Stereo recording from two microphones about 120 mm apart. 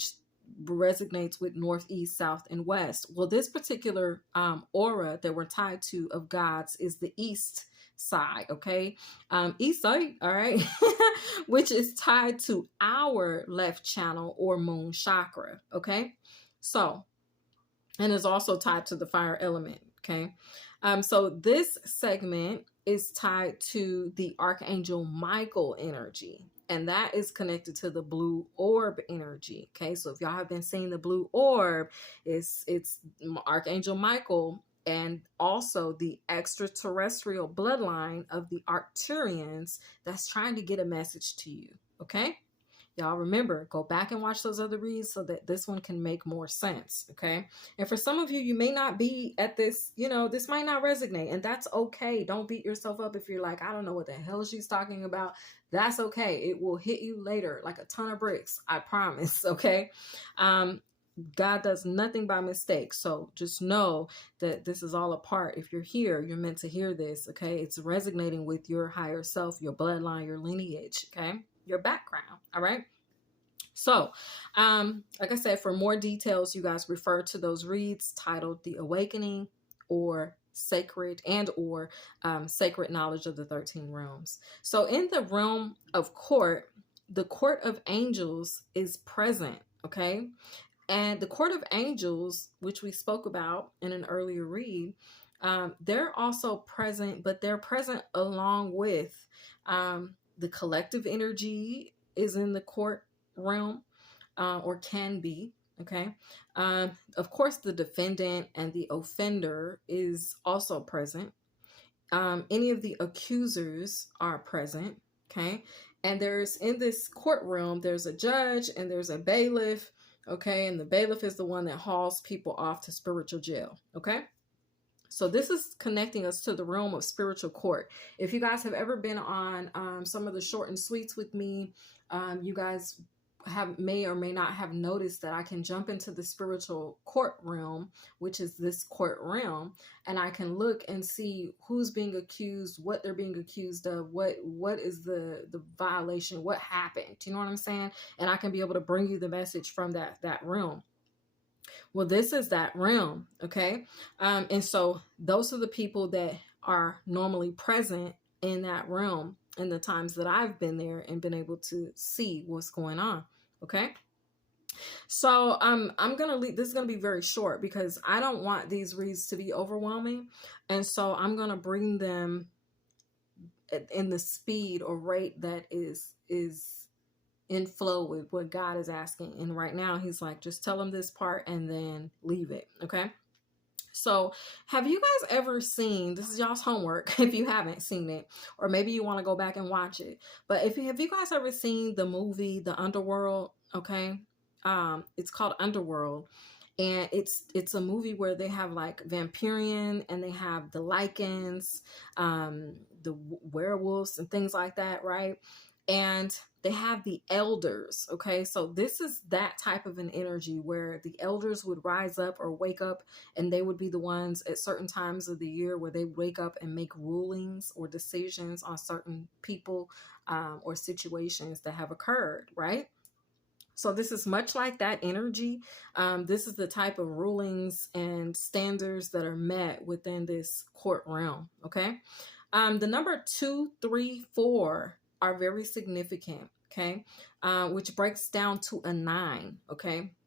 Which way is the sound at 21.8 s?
40° left (ahead or behind).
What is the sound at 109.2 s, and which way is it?
Speech, 40° left (ahead or behind).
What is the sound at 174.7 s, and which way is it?
Speech, 30° left (ahead or behind).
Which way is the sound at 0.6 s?
40° left (ahead or behind).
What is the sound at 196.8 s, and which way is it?
Speech, 40° left (ahead or behind).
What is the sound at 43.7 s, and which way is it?
Speech, 40° left (ahead or behind).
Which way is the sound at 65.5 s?
40° left (ahead or behind).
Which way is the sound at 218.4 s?
30° left (ahead or behind).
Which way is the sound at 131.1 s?
30° left (ahead or behind).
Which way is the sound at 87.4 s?
45° left (ahead or behind).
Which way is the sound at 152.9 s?
35° left (ahead or behind).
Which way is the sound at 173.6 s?
30° left (ahead or behind).